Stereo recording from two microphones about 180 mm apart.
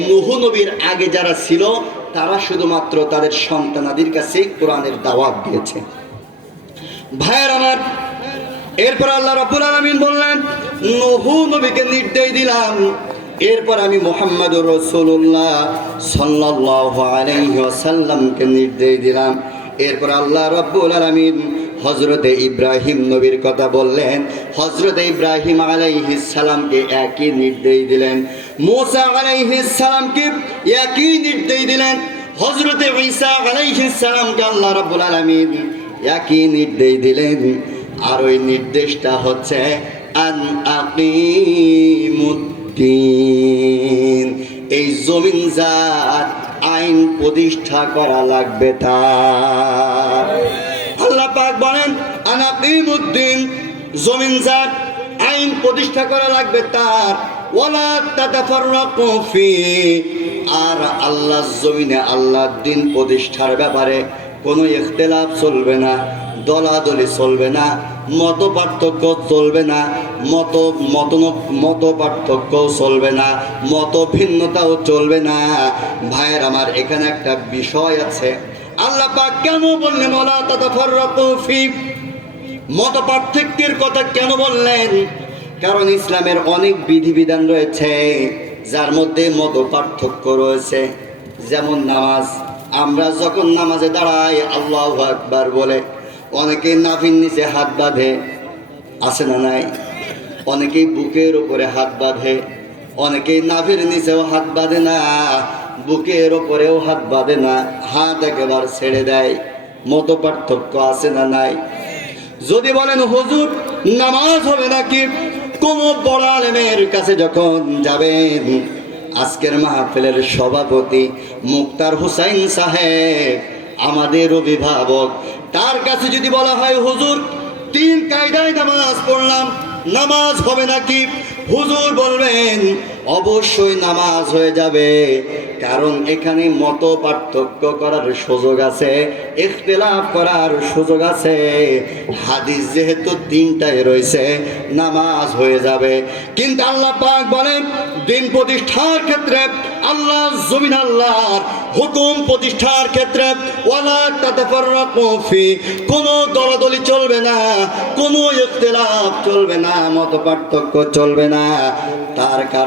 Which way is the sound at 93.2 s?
35° right (ahead or behind).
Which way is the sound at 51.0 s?
35° right (ahead or behind).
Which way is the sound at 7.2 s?
35° right (ahead or behind).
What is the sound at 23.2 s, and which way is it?
A man's voice, 35° right (ahead or behind).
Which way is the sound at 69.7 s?
35° right (ahead or behind).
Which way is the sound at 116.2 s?
35° right (ahead or behind).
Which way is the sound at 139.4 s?
40° right (ahead or behind).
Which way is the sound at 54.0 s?
35° right (ahead or behind).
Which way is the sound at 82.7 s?
35° right (ahead or behind).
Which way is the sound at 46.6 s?
40° right (ahead or behind).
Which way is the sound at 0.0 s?
35° right (ahead or behind).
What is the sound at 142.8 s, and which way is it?
A man's voice, 35° right (ahead or behind).